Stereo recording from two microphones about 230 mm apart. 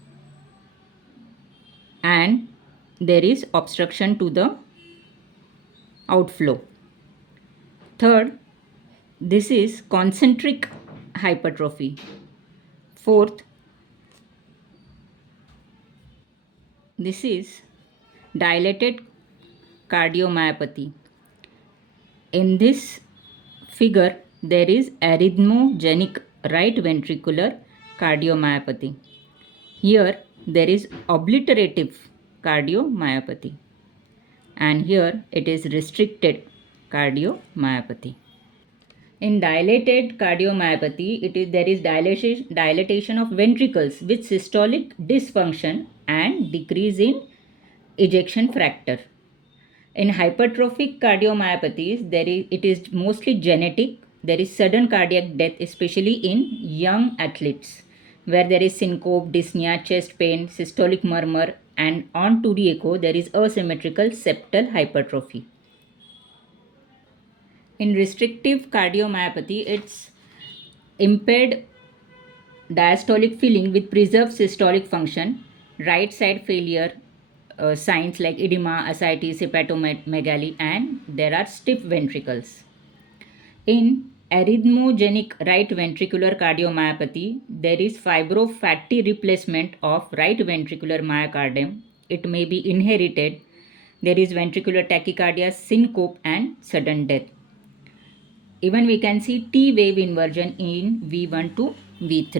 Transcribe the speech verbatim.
and there is obstruction to the outflow. Third, this is concentric hypertrophy. Fourth, this is dilated cardiomyopathy. In this figure, there is arrhythmogenic right ventricular cardiomyopathy. Here, there is obliterative cardiomyopathy. And here, it is restricted cardiomyopathy. In dilated cardiomyopathy, it is, there is dilation, dilatation of ventricles with systolic dysfunction and decrease in ejection factor. In hypertrophic cardiomyopathies, there is, it is mostly genetic. There is sudden cardiac death, especially in young athletes, where there is syncope, dyspnea, chest pain, systolic murmur, and on two D echo, there is asymmetrical septal hypertrophy. In restrictive cardiomyopathy, it's impaired diastolic filling with preserved systolic function, right side failure, uh, signs like edema, ascites, hepatomegaly, and there are stiff ventricles. In arrhythmogenic right ventricular cardiomyopathy, there is fibrofatty replacement of right ventricular myocardium. It may be inherited. There is ventricular tachycardia, syncope, and sudden death. Even we can see T wave inversion in V one to V three.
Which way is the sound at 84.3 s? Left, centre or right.
Right.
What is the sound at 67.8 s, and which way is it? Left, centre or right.
A woman's voice, right.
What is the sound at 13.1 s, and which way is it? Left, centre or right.
Speech, right.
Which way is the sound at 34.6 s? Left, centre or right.
Right.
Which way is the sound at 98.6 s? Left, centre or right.
Right.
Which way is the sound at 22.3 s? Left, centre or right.
Right.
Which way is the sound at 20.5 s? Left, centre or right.
Right.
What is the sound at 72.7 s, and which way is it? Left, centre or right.
A woman's voice, right.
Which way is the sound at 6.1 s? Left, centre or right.
Right.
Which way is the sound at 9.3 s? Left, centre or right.
Right.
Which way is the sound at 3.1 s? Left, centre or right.
Right.